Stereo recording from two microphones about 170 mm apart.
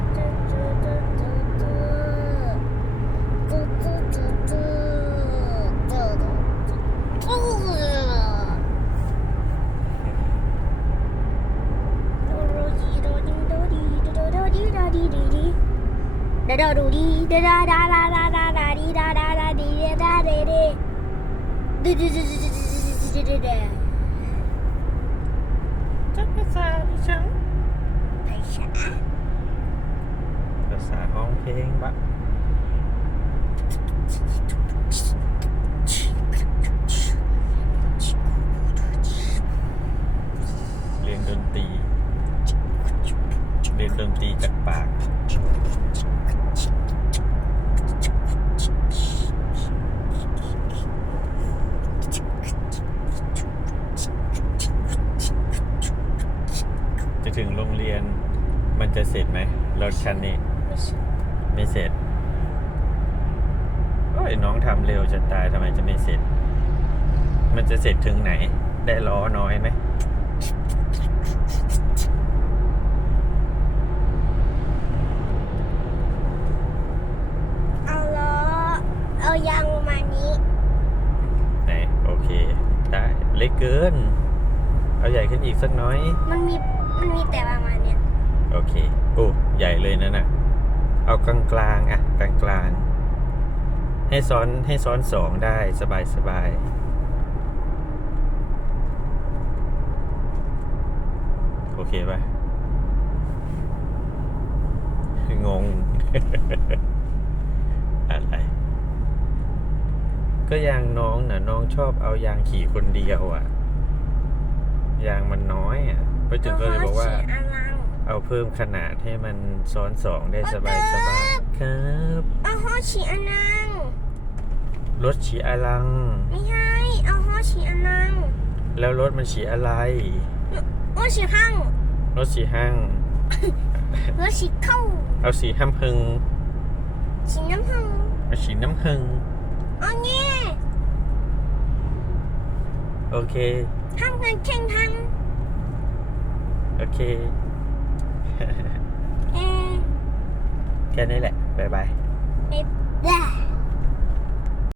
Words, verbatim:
ภาษาดิฉันภาษาภาษาห้องเพลงบะเรียนดนตรีเรียนดนตรีจากปากจะถึงโรงเรียนมันจะเสร็จไหมรถคันนี้ไม่เสร็จโอ้ยน้องทำเร็วจะตายทำไมจะไม่เสร็จมันจะเสร็จถึงไหนได้ล้อน้อยไหมเอาล้อเอายางประมาณนี้ไหนโอเคได้เล็กเกินเอาใหญ่ขึ้นอีกสักน้อยมันมีมันมีแต่ประมาณเนี้ยโอเคโอ้ใหญ่เลยนั่นน่ะเอากลางกลางอ่ะกลางกลางให้ซ้อนให้ซ้อนสองได้สบายสบายโอเคป่ะงง อะไรก็ยางน้องน่ะน้องชอบเอายางขี่คนเดียวอ่ะยางมันน้อยอ่ะป้าจุ๋มก็เลยบอกว่าเอาเพิ่มขนาดให้มันซ้อนสองได้สบายสบายครับเอาฮอชีอานังรถชีอาลังไม่ใช่เอาฮอชีอานังแล้วรถมันชีอะไรรถชีหั่งรถชีหั่งรถชีเข้าเอาสีห้ำพึงสีน้ำพึงเอาสีน้ำพึงเอาเงี้ยโอเคทำกันแข่งทันโอเคแค่นี้แหละบ๊ายบาย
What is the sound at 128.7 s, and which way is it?
Speech, centre (ahead or behind).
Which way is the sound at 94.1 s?
Centre (ahead or behind).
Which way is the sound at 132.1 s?
5° right (ahead or behind).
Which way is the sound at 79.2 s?
25° left (ahead or behind).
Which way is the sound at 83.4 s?
10° left (ahead or behind).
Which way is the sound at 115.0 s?
5° right (ahead or behind).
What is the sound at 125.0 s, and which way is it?
Speech, centre (ahead or behind).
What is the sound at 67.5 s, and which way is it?
Speech, 5° left (ahead or behind).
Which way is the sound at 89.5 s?
5° left (ahead or behind).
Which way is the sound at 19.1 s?
15° left (ahead or behind).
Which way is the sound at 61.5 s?
Centre (ahead or behind).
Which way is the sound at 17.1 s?
20° left (ahead or behind).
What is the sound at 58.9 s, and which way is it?
Vehicle, 15° left (ahead or behind).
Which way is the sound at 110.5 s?
Centre (ahead or behind).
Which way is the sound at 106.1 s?
5° left (ahead or behind).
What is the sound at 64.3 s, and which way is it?
Vehicle, 5° left (ahead or behind).